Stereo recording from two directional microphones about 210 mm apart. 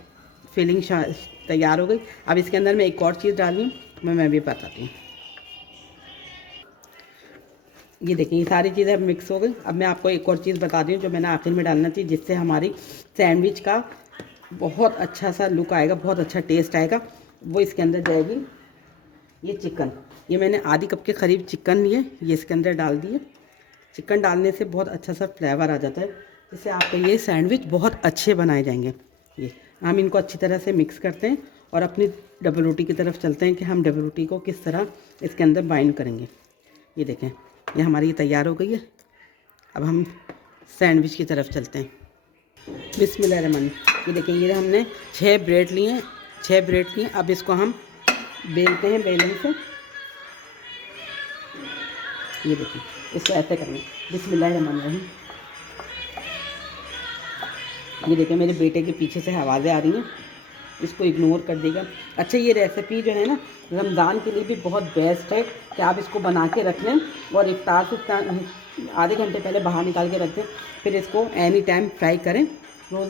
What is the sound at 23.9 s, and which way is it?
Speech, 55° left (ahead or behind).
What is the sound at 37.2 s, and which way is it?
Speech, 50° left (ahead or behind).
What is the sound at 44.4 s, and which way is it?
Speech, 55° left (ahead or behind).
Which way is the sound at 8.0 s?
45° left (ahead or behind).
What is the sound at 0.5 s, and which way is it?
Speech, 50° left (ahead or behind).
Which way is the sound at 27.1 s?
55° left (ahead or behind).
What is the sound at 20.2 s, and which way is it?
Speech, 50° left (ahead or behind).